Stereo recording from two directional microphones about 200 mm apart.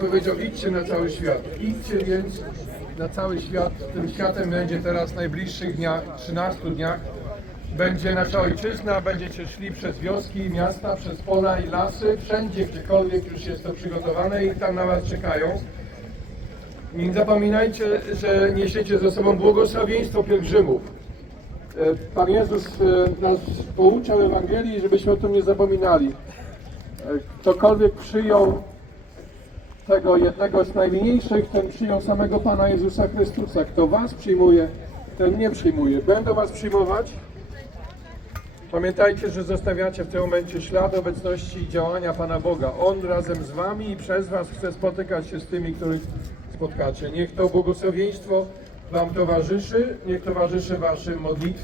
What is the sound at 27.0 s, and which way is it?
A man's voice, 10° left (ahead or behind).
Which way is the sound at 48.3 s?
55° right (ahead or behind).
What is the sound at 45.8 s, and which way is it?
A man's voice, 25° right (ahead or behind).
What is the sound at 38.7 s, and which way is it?
A man's voice, 5° left (ahead or behind).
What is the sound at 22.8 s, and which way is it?
Speech, 25° left (ahead or behind).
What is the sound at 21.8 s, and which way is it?
A man's voice, 10° right (ahead or behind).